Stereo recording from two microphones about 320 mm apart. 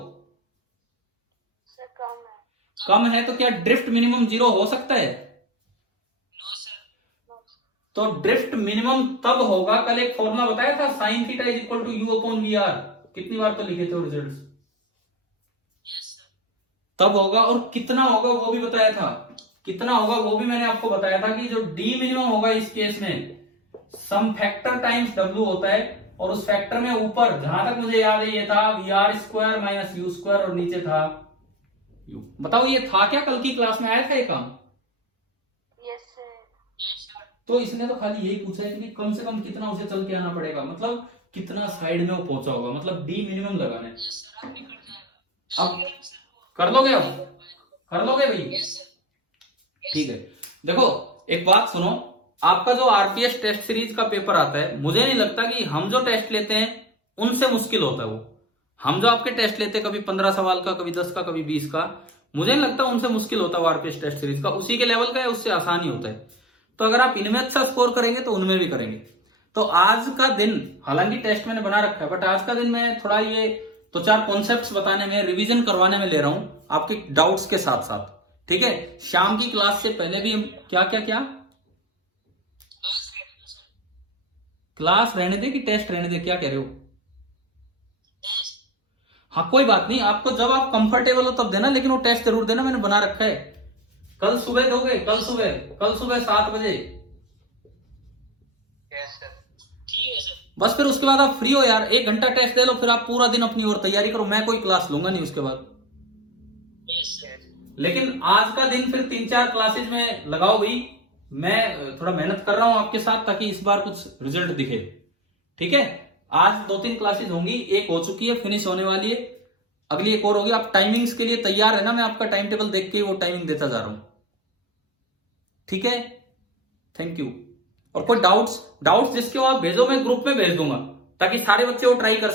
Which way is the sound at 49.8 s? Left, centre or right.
Centre.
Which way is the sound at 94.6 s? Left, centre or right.
Centre.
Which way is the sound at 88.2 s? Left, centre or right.
Centre.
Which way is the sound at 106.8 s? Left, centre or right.
Centre.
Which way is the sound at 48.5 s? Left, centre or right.
Centre.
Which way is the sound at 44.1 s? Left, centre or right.
Centre.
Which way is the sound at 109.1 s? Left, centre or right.
Centre.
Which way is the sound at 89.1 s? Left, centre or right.
Centre.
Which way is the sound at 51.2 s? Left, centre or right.
Right.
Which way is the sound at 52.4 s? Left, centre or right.
Centre.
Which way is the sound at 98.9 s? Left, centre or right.
Centre.